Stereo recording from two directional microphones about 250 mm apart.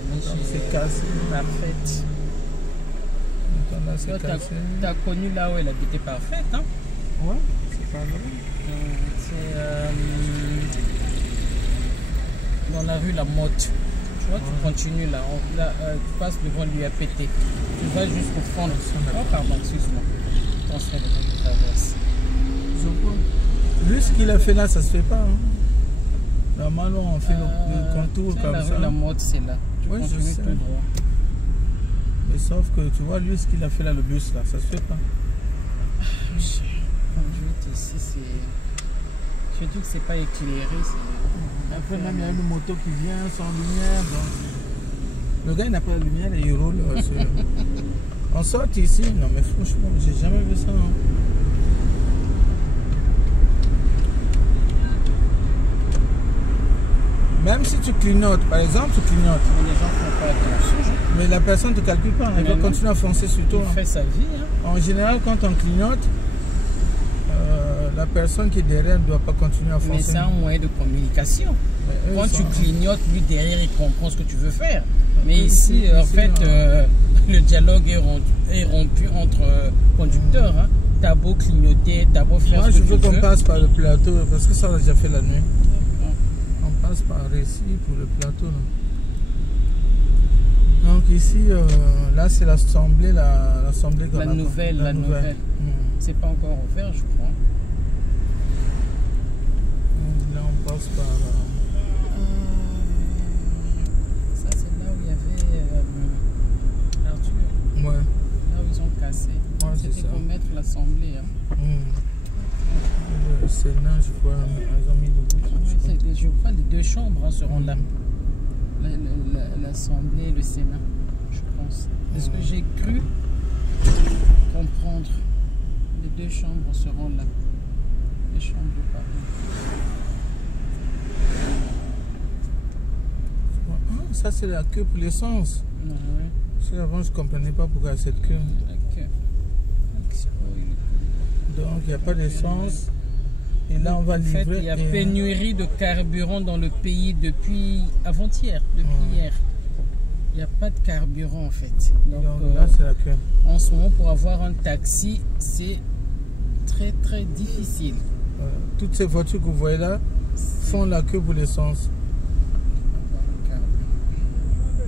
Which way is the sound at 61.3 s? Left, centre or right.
Left.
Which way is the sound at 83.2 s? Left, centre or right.
Centre.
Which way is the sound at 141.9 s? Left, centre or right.
Left.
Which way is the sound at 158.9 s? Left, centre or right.
Centre.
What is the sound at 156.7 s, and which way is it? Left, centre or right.
Speech, centre.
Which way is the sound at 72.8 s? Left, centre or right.
Centre.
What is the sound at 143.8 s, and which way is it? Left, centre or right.
Speech, left.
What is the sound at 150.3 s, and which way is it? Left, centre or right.
Speech, centre.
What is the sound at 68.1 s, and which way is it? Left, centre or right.
Speech, left.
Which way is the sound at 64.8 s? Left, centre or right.
Left.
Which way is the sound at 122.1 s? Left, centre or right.
Centre.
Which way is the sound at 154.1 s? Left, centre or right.
Centre.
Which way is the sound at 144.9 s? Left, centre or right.
Centre.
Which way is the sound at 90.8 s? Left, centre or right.
Centre.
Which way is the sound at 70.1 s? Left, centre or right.
Centre.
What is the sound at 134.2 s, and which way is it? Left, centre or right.
Speech, centre.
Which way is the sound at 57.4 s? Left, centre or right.
Left.